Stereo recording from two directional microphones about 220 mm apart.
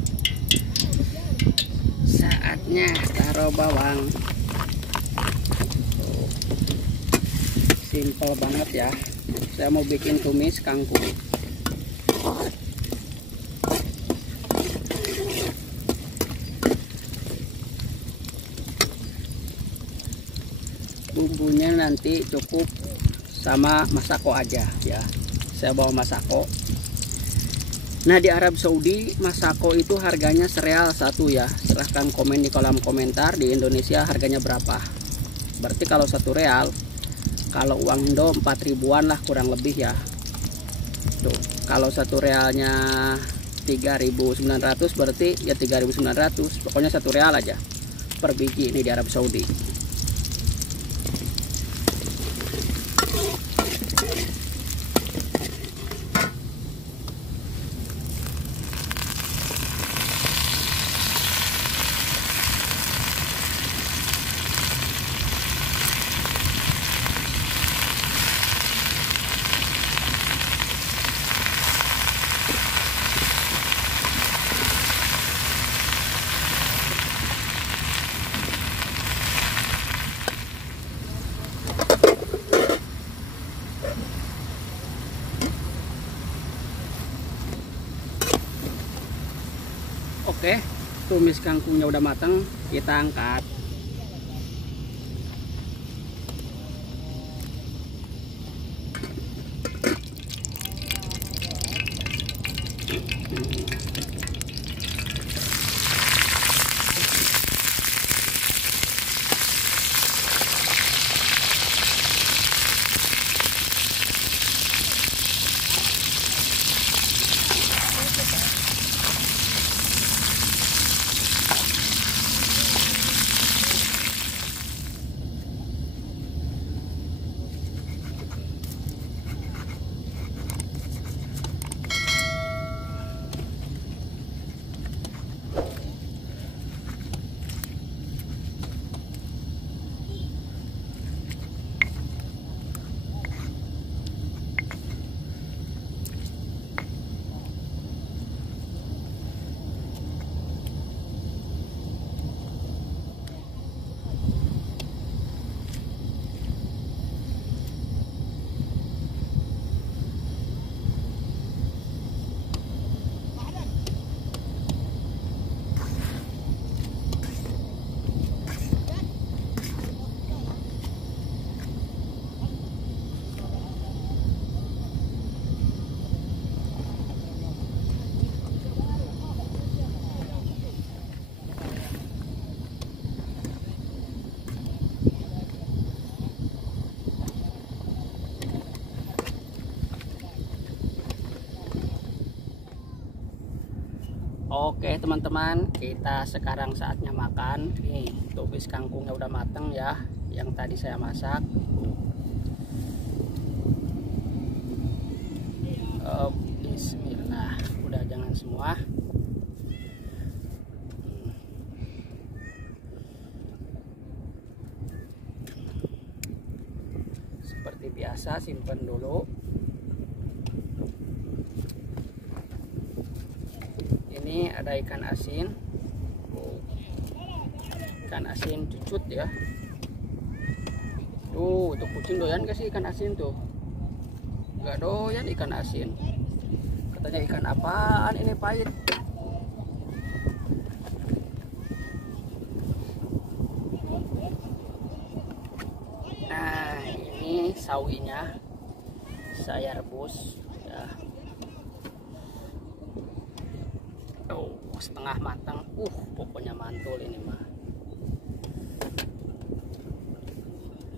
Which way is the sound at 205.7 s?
35° left (ahead or behind).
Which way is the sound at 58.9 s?
Centre (ahead or behind).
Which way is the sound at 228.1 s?
5° left (ahead or behind).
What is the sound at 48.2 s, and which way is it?
Speech, 50° left (ahead or behind).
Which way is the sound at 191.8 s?
Centre (ahead or behind).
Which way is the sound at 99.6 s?
45° left (ahead or behind).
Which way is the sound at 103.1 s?
Centre (ahead or behind).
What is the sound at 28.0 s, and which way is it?
Speech, 50° left (ahead or behind).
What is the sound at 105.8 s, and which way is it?
Frying, 5° left (ahead or behind).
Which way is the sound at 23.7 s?
50° left (ahead or behind).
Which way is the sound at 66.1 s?
5° left (ahead or behind).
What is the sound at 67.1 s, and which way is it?
Frying, 5° left (ahead or behind).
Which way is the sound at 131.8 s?
Centre (ahead or behind).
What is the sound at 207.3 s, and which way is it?
Vehicle, centre (ahead or behind).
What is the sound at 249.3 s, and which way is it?
Speech, 5° left (ahead or behind).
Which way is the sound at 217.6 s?
10° left (ahead or behind).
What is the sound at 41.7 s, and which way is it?
Speech, 50° left (ahead or behind).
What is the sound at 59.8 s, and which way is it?
Frying, centre (ahead or behind).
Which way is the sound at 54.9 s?
5° left (ahead or behind).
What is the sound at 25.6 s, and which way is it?
Speech, 45° left (ahead or behind).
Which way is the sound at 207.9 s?
5° left (ahead or behind).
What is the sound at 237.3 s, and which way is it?
Speech, 10° left (ahead or behind).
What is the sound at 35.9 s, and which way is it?
Speech, 50° left (ahead or behind).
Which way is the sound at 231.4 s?
5° left (ahead or behind).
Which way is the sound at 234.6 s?
5° left (ahead or behind).